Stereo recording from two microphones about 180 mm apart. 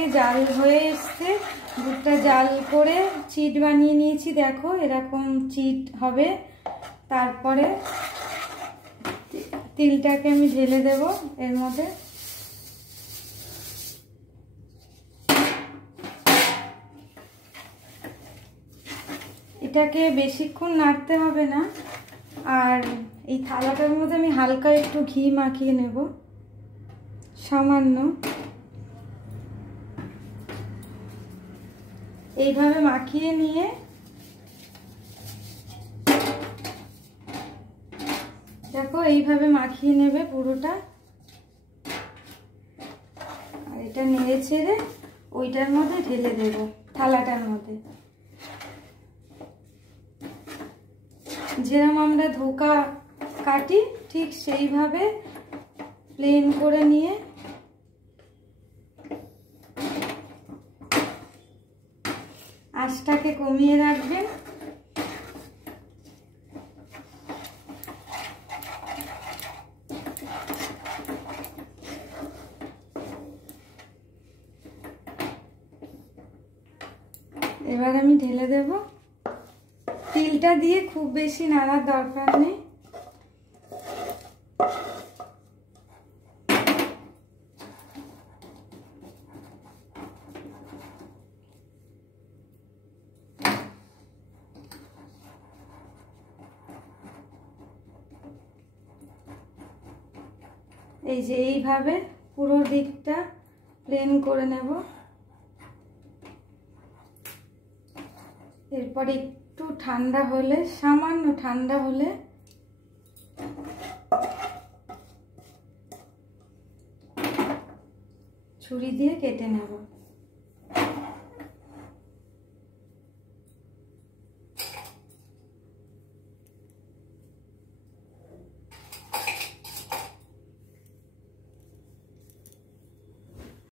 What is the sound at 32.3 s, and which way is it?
Speech, 30° right (ahead or behind).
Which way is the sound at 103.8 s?
20° right (ahead or behind).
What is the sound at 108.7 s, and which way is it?
A woman's voice, 25° right (ahead or behind).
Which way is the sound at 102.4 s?
20° right (ahead or behind).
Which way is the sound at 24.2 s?
25° right (ahead or behind).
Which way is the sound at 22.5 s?
25° right (ahead or behind).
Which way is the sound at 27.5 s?
30° right (ahead or behind).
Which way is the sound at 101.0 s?
20° right (ahead or behind).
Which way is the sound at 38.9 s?
25° right (ahead or behind).